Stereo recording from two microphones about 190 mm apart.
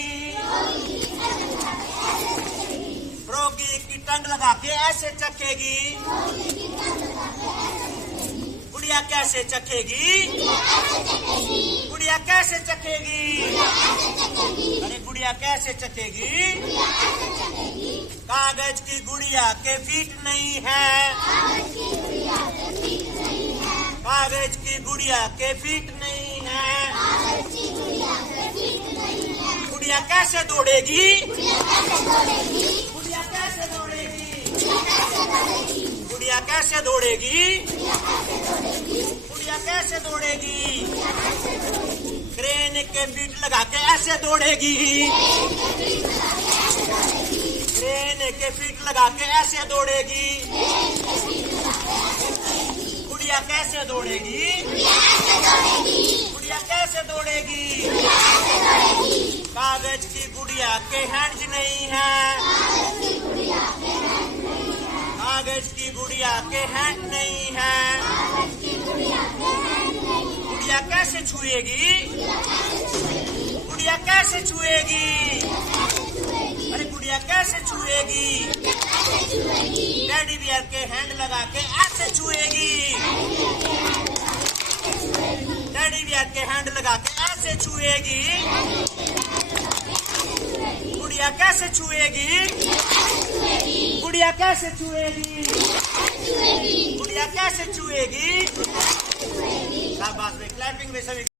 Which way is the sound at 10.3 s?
25° right (ahead or behind).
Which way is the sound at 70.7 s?
Centre (ahead or behind).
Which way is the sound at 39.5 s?
Centre (ahead or behind).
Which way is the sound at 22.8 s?
20° right (ahead or behind).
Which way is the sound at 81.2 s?
Centre (ahead or behind).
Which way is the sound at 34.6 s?
20° right (ahead or behind).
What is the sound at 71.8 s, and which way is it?
Speech, centre (ahead or behind).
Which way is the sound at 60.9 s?
Centre (ahead or behind).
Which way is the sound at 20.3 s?
Centre (ahead or behind).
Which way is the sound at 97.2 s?
Centre (ahead or behind).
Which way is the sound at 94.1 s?
Centre (ahead or behind).